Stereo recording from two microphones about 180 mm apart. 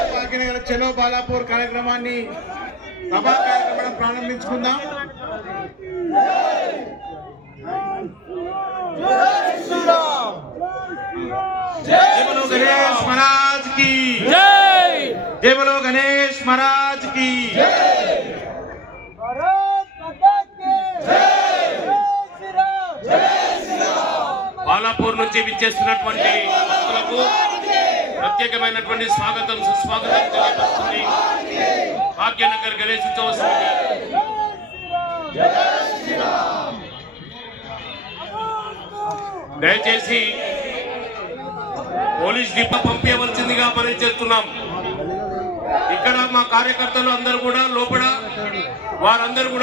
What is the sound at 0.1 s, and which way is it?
A man's voice, 60° right (ahead or behind).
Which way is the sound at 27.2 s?
60° right (ahead or behind).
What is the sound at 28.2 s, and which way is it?
A man's voice, centre (ahead or behind).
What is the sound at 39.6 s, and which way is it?
A man's voice, 5° left (ahead or behind).